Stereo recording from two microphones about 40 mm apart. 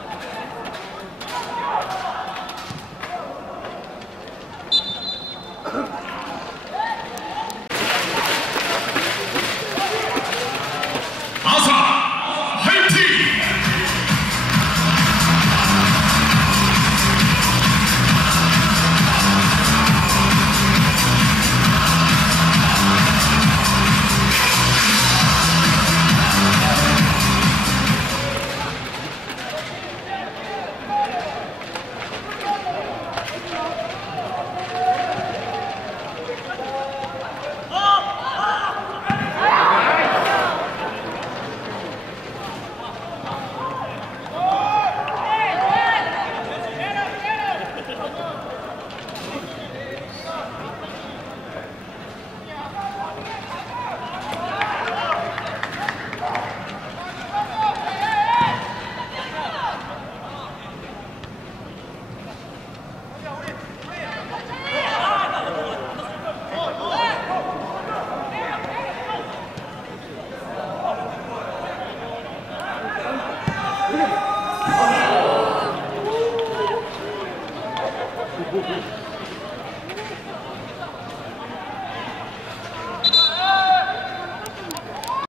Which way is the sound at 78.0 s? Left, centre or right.
Centre.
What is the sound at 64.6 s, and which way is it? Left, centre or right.
Run, centre.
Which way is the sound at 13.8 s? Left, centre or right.
Centre.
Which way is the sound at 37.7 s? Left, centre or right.
Centre.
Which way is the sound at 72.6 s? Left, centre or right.
Centre.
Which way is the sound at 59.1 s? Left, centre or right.
Centre.